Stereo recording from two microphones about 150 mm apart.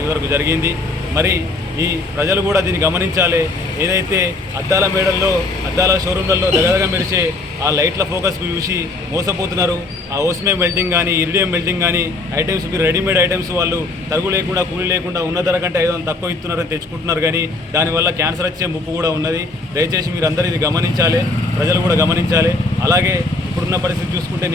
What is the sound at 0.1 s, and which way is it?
A man's voice, 20° right (ahead or behind).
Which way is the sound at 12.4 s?
20° right (ahead or behind).